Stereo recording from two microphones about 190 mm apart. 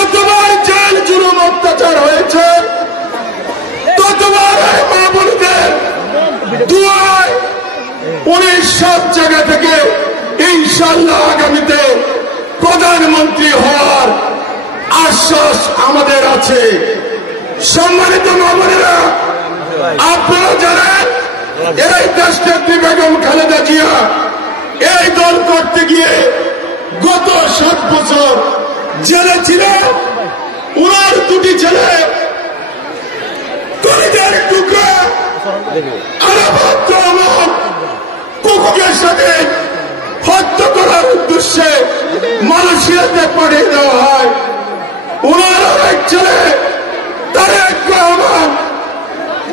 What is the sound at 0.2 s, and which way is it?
Music, 60° right (ahead or behind).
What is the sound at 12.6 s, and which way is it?
A man's voice, 60° right (ahead or behind).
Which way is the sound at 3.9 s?
60° right (ahead or behind).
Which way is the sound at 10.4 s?
60° right (ahead or behind).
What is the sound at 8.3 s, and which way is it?
Music, 60° right (ahead or behind).